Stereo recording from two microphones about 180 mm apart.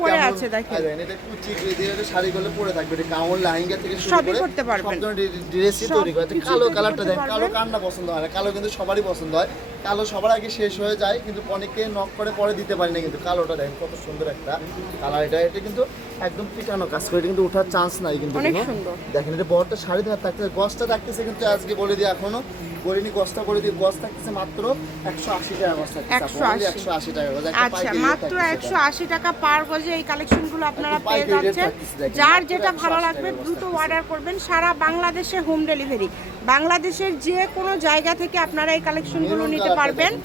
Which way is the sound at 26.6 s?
Centre (ahead or behind).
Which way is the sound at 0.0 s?
10° right (ahead or behind).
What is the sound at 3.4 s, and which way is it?
A man's voice, 5° left (ahead or behind).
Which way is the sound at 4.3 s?
Centre (ahead or behind).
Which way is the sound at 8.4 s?
Centre (ahead or behind).